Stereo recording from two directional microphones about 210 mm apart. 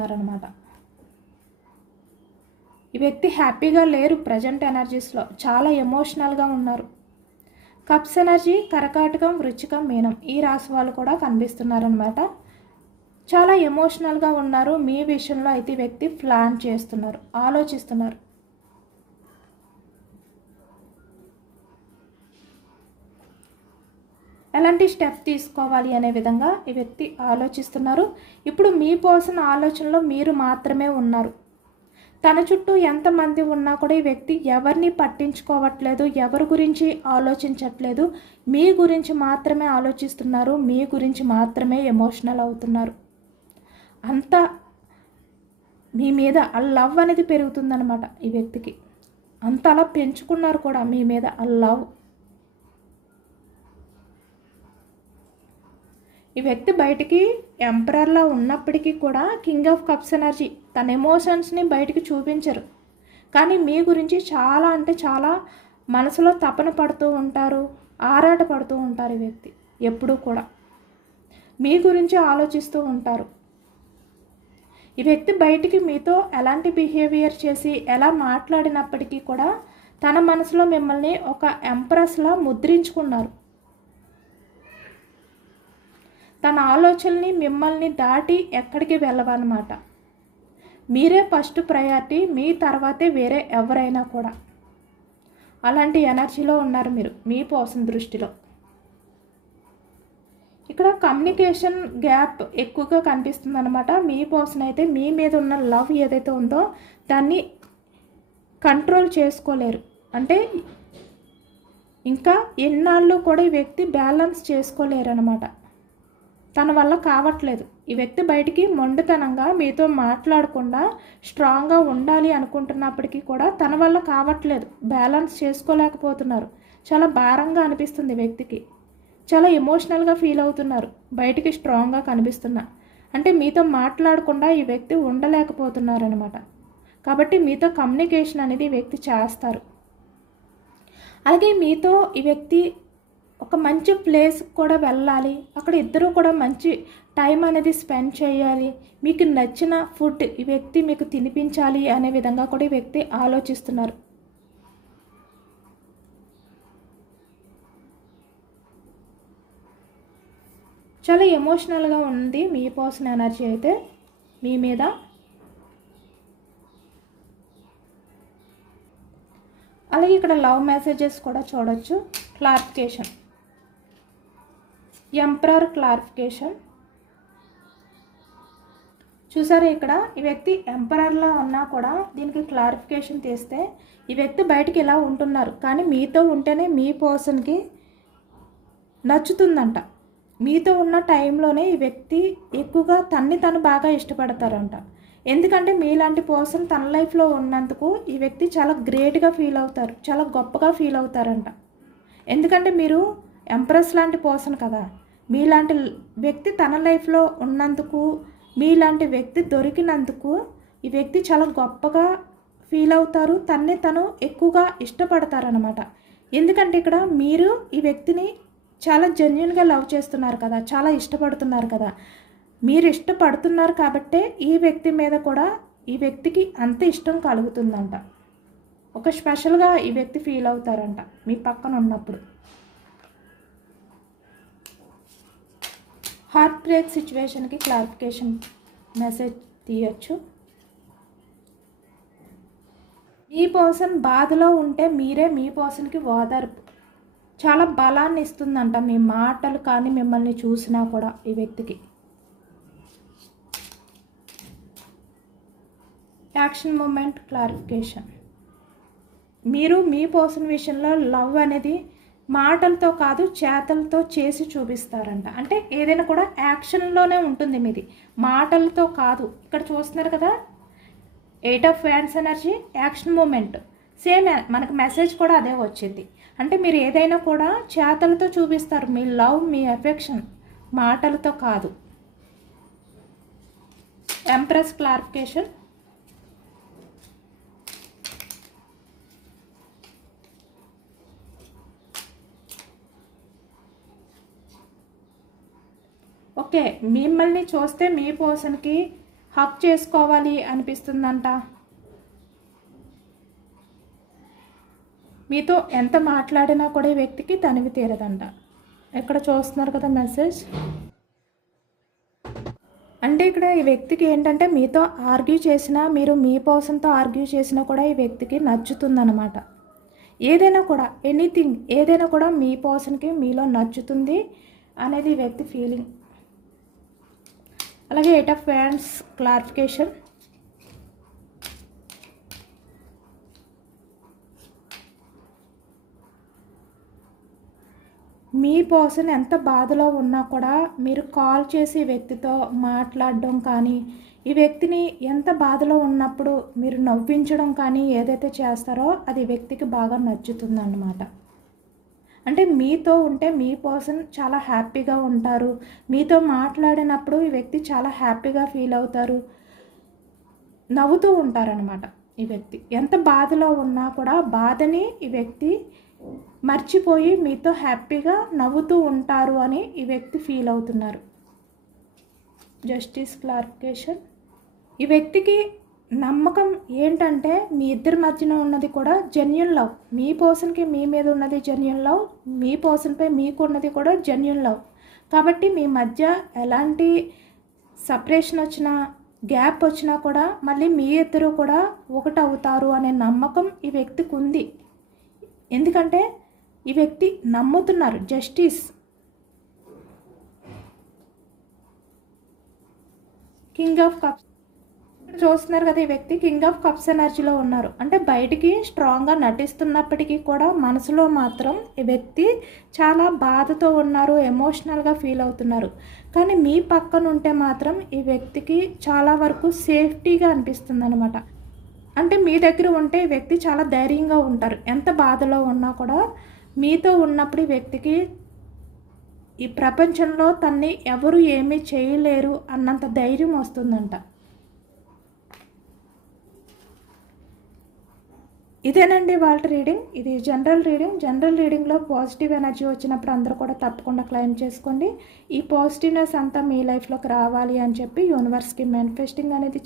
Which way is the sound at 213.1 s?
55° right (ahead or behind).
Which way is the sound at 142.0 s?
55° right (ahead or behind).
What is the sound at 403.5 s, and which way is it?
A woman's voice, 55° right (ahead or behind).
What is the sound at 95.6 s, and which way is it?
A woman's voice, 55° right (ahead or behind).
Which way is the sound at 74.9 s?
50° right (ahead or behind).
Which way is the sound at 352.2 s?
55° right (ahead or behind).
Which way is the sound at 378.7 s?
55° right (ahead or behind).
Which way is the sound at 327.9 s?
55° right (ahead or behind).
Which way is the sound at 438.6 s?
55° right (ahead or behind).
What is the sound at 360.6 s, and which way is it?
A woman's voice, 55° right (ahead or behind).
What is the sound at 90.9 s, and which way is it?
Speech, 50° right (ahead or behind).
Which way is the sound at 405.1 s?
55° right (ahead or behind).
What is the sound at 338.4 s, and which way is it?
A woman's voice, 55° right (ahead or behind).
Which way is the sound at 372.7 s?
55° right (ahead or behind).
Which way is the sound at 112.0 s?
55° right (ahead or behind).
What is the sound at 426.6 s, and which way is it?
A woman's voice, 55° right (ahead or behind).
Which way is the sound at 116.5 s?
55° right (ahead or behind).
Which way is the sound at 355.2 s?
55° right (ahead or behind).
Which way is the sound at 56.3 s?
55° right (ahead or behind).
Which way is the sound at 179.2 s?
55° right (ahead or behind).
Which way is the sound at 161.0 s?
55° right (ahead or behind).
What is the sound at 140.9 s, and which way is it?
A woman's voice, 55° right (ahead or behind).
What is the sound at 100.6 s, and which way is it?
A woman's voice, 50° right (ahead or behind).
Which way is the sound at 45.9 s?
55° right (ahead or behind).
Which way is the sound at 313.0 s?
55° right (ahead or behind).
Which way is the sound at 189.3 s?
55° right (ahead or behind).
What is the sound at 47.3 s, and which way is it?
A woman's voice, 55° right (ahead or behind).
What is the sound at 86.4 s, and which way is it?
Speech, 55° right (ahead or behind).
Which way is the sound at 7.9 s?
55° right (ahead or behind).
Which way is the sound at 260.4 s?
55° right (ahead or behind).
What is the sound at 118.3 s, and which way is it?
A woman's voice, 55° right (ahead or behind).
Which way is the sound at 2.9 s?
55° right (ahead or behind).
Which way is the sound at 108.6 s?
55° right (ahead or behind).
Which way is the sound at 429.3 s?
55° right (ahead or behind).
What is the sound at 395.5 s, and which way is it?
A woman's voice, 55° right (ahead or behind).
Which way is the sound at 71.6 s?
50° right (ahead or behind).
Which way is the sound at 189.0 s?
55° right (ahead or behind).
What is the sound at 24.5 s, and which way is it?
A woman's voice, 55° right (ahead or behind).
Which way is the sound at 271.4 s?
55° right (ahead or behind).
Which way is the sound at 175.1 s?
50° right (ahead or behind).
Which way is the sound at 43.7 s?
55° right (ahead or behind).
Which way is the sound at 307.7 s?
55° right (ahead or behind).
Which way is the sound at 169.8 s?
55° right (ahead or behind).